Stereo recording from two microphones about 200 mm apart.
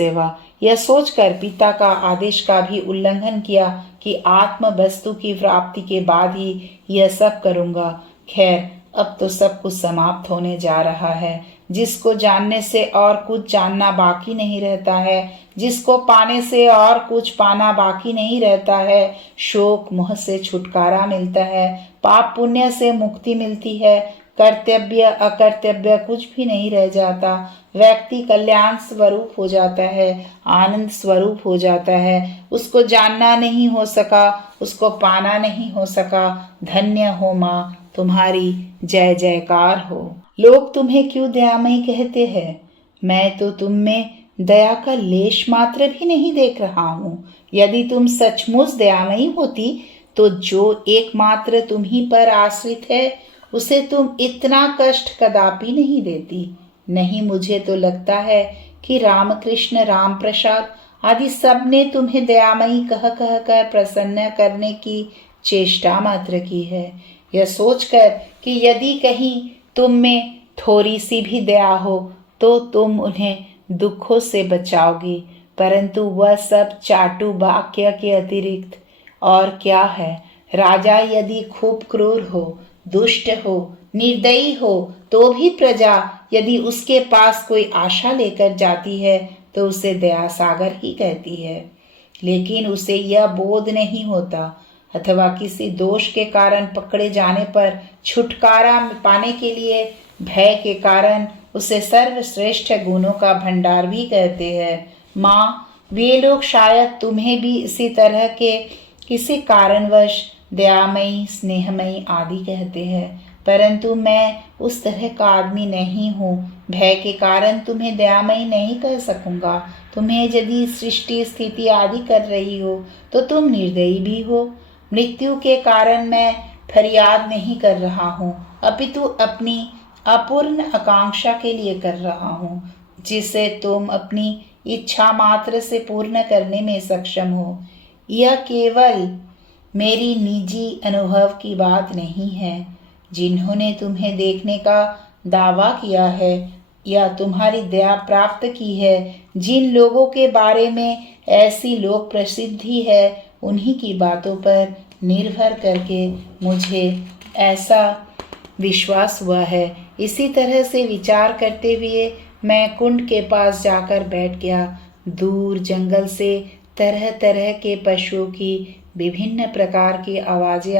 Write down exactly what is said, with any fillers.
सेवा। यह सोचकर पिता का आदेश का भी उल्लंघन किया कि आत्म वस्तु की प्राप्ति के बाद ही यह सब करूंगा। खैर, अब तो सब कुछ समाप्त होने जा रहा है। जिसको जानने से और कुछ जानना बाकी नहीं रहता है, जिसको पाने से और कुछ पाना बाकी नहीं रहता है। शोक मोह से छुटकारा मिलता है, पाप पुण्य से मुक्ति मिलती है, कर्तव्य अकर्तव्य कुछ भी नहीं रह जाता। व्यक्ति कल्याण स्वरूप हो जाता है, आनंद स्वरूप हो जाता है। उसको जानना नहीं हो सका, उसको पाना नहीं हो सका। धन्य हो माँ, तुम्हारी जय जयकार हो। लोग तुम्हें क्यों दयामयी कहते हैं? मैं तो तुम में दया का लेश मात्र भी नहीं देख रहा हूँ। यदि तुम सचमुच दयामयी होती तो जो एकमात्र तुम ही पर आश्रित है उसे तुम इतना कष्ट कदापि नहीं देती। नहीं, मुझे तो लगता है कि रामकृष्ण, राम प्रसाद आदि सब ने तुम्हें दयामयी कह कह कर प्रसन्न करने की चेष्टा मात्र की है। यह सोचकर कि यदि कहीं तुम में थोड़ी सी भी दया हो तो तुम उन्हें दुखों से बचाओगी, परंतु वह सब चाटू वाक्य के अतिरिक्त और क्या है। राजा यदि खूब क्रूर हो, दुष्ट हो, निर्दयी हो, तो भी प्रजा यदि उसके पास कोई आशा लेकर जाती है तो उसे दया सागर ही कहती है। लेकिन उसे यह बोध नहीं होता, अथवा किसी दोष के कारण पकड़े जाने पर छुटकारा पाने के लिए भय के कारण उसे सर्वश्रेष्ठ गुणों का भंडार भी कहते हैं। माँ, वे लोग शायद तुम्हें भी इसी तरह के किसी कारणवश दयामयी, स्नेहमयी आदि कहते हैं, परंतु मैं उस तरह का आदमी नहीं हूँ। भय के कारण तुम्हें दयामयी नहीं कह सकूंगा। तुम्हें यदि सृष्टि स्थिति आदि कर रही हो तो तुम निर्दयी भी हो। मृत्यु के कारण मैं फरियाद नहीं कर रहा हूँ, अपितु अपनी अपूर्ण आकांक्षा के लिए कर रहा हूँ, जिसे तुम अपनी इच्छा मात्र से पूर्ण करने में सक्षम हो। यह केवल मेरी निजी अनुभव की बात नहीं है। जिन्होंने तुम्हें देखने का दावा किया है या तुम्हारी दया प्राप्त की है, जिन लोगों के बारे में ऐसी लोक प्रसिद्धि है, उन्हीं की बातों पर निर्भर करके मुझे ऐसा विश्वास हुआ है। इसी तरह से विचार करते हुए मैं कुंड के पास जाकर बैठ गया। दूर जंगल से तरह तरह के पशुओं की विभिन्न प्रकार की आवाजें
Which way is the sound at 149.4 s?
40° right (ahead or behind).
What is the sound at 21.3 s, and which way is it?
Speech, 35° right (ahead or behind).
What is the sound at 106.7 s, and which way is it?
A woman's voice, 40° right (ahead or behind).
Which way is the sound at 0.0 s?
35° right (ahead or behind).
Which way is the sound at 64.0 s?
45° right (ahead or behind).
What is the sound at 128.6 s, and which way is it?
Speech, 45° right (ahead or behind).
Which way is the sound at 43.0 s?
40° right (ahead or behind).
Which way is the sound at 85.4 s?
45° right (ahead or behind).